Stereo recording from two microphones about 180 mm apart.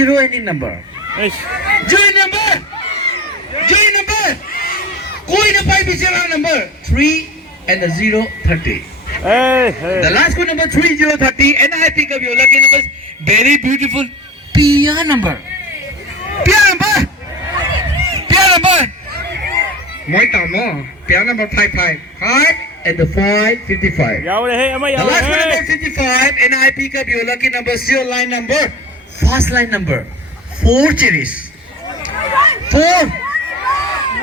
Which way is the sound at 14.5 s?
25° right (ahead or behind).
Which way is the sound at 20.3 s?
60° left (ahead or behind).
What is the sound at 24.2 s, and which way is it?
Speech, 10° right (ahead or behind).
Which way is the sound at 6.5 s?
45° left (ahead or behind).